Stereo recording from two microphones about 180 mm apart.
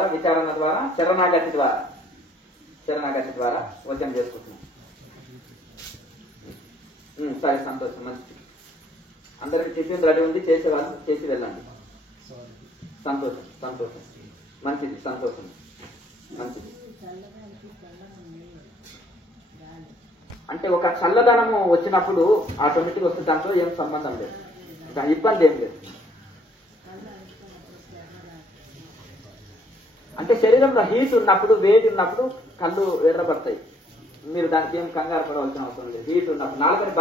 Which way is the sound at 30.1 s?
25° left (ahead or behind).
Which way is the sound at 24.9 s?
20° left (ahead or behind).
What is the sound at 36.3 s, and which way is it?
Speech, 30° left (ahead or behind).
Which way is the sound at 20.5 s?
25° left (ahead or behind).